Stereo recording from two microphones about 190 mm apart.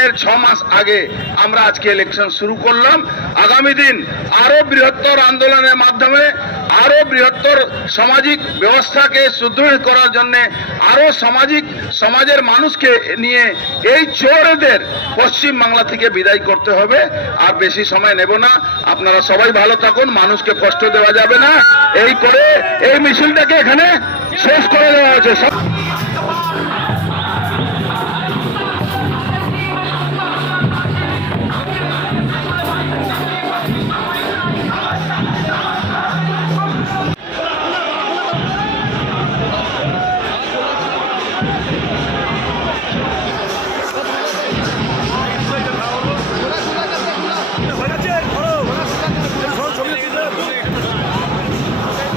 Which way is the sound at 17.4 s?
55° left (ahead or behind).